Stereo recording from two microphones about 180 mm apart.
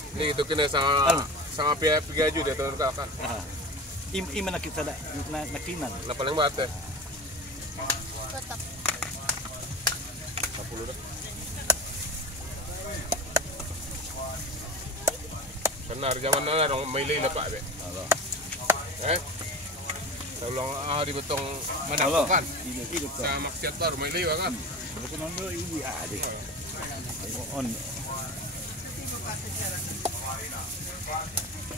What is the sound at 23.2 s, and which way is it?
Speech, 60° right (ahead or behind).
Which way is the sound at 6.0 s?
30° right (ahead or behind).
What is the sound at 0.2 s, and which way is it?
Speech, 25° right (ahead or behind).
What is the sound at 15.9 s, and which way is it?
Speech, 35° right (ahead or behind).